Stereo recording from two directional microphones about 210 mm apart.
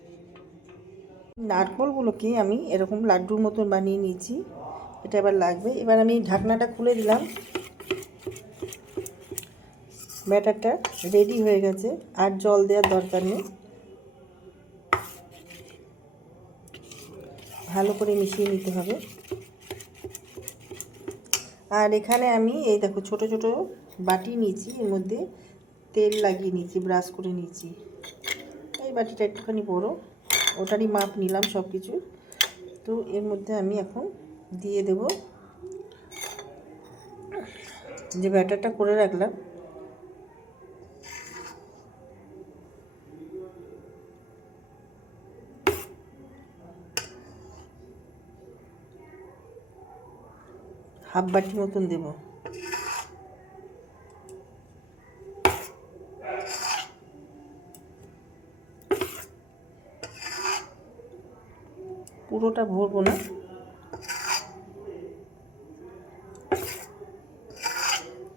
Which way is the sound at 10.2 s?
10° right (ahead or behind).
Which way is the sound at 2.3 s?
20° right (ahead or behind).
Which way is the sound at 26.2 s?
15° right (ahead or behind).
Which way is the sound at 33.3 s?
15° right (ahead or behind).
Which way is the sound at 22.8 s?
15° right (ahead or behind).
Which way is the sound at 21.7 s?
15° right (ahead or behind).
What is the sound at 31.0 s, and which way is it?
A woman's voice, 10° right (ahead or behind).